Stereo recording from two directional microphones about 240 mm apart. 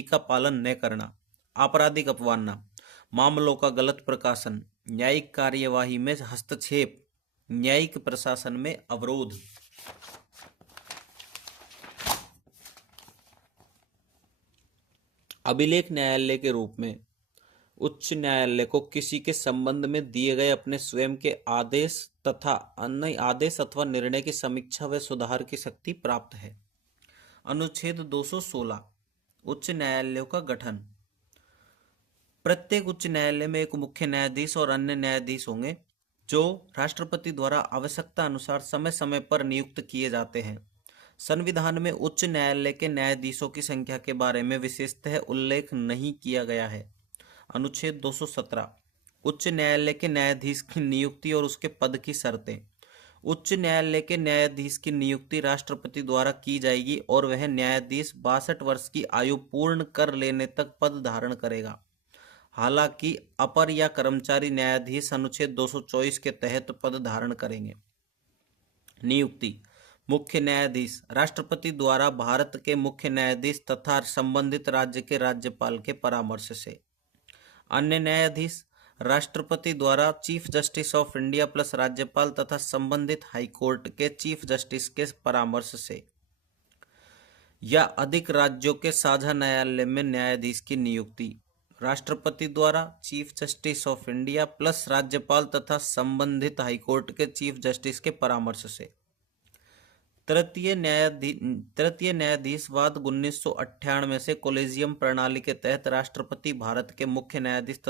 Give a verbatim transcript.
का पालन न करना, आपराधिक अपवादना, मामलों का गलत प्रकाशन, न्यायिक कार्यवाही में हस्तक्षेप, न्यायिक प्रशासन में अवरोध। अभिलेख न्यायालय के रूप में उच्च न्यायालय को किसी के संबंध में दिए गए अपने स्वयं के आदेश तथा अन्य आदेश अथवा निर्णय की समीक्षा व सुधार की शक्ति प्राप्त है। अनुच्छेद दो सौ सोलह उच्च न्यायालयों का गठन। प्रत्येक उच्च न्यायालय में एक मुख्य न्यायाधीश और अन्य न्यायाधीश होंगे जो राष्ट्रपति द्वारा आवश्यकता अनुसार समय समय पर नियुक्त किए जाते हैं। संविधान में उच्च न्यायालय के न्यायाधीशों की संख्या के बारे में विशेषतः उल्लेख नहीं किया गया है। अनुच्छेद दो सौ सत्रह उच्च न्यायालय के न्यायाधीश की नियुक्ति और उसके पद की शर्तें। उच्च न्यायालय के न्यायाधीश की नियुक्ति राष्ट्रपति द्वारा की जाएगी और वह न्यायाधीश बासठ वर्ष की आयु पूर्ण कर लेने तक पद धारण करेगा। हालांकि अपर या कर्मचारी न्यायाधीश अनुच्छेद दो सौ चौबीस के तहत पद धारण करेंगे। नियुक्ति। मुख्य न्यायाधीश राष्ट्रपति द्वारा भारत के मुख्य न्यायाधीश तथा संबंधित राज्य के राज्यपाल के परामर्श से। अन्य न्यायाधीश राष्ट्रपति द्वारा chief justice of India plus राज्यपाल तथा संबंधित हाईकोर्ट के चीफ जस्टिस के परामर्श से या अधिक राज्यों के साझा न्यायालय में न्यायाधीश की नियुक्ति राष्ट्रपति द्वारा chief justice of India plus राज्यपाल तथा संबंधित हाईकोर्ट के चीफ जस्टिस के परामर्श से। तृतीय न्यायाधीश तृतीय न्यायाधीशवाद उन्नीस सौ अट्ठानवे से कोलेजियम प्रणाली के तहत राष्ट्रपति भारत के मुख्य न्यायाधीश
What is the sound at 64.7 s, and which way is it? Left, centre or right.
Speech, right.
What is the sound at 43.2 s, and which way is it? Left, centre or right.
Speech, right.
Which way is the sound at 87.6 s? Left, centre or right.
Right.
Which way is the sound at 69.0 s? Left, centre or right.
Right.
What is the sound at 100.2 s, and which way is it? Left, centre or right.
Speech, right.